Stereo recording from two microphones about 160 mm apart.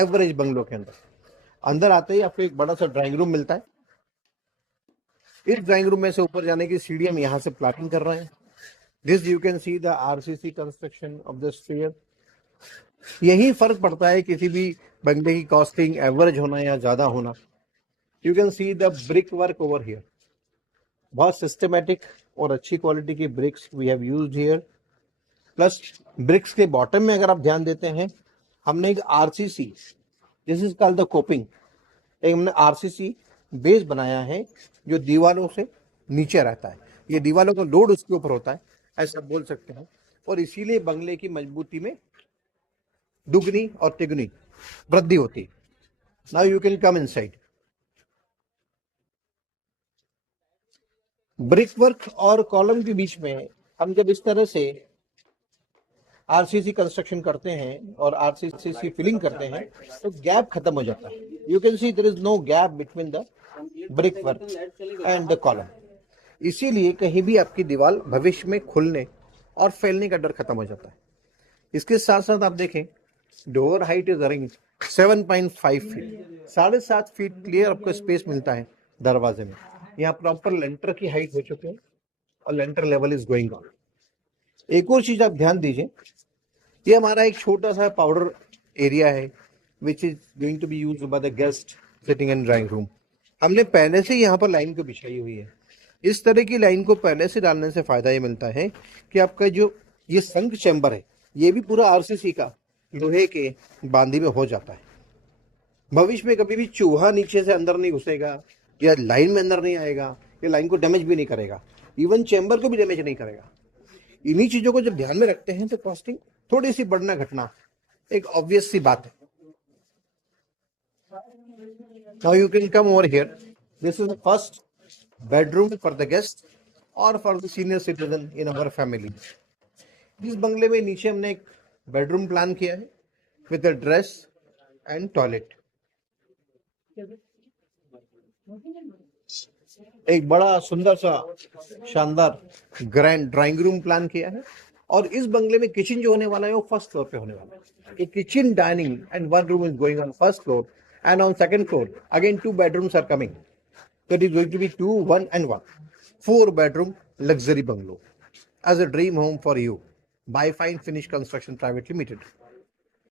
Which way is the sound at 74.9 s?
90° right.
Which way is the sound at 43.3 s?
65° right (ahead or behind).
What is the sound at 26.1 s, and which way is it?
A man's voice, 50° right (ahead or behind).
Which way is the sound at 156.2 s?
70° right (ahead or behind).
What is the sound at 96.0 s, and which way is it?
A man's voice, 75° right (ahead or behind).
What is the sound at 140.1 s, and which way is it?
A man's voice, 45° right (ahead or behind).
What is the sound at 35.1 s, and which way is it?
A man's voice, 55° right (ahead or behind).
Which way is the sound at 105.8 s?
55° right (ahead or behind).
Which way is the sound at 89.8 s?
55° right (ahead or behind).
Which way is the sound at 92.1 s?
75° right (ahead or behind).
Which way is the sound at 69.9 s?
70° right (ahead or behind).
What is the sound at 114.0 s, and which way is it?
A man's voice, 55° right (ahead or behind).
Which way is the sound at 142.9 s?
75° right (ahead or behind).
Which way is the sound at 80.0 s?
60° right (ahead or behind).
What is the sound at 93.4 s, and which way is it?
Speech, 75° right (ahead or behind).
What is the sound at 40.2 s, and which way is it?
A man's voice, 70° right (ahead or behind).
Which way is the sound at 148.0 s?
65° right (ahead or behind).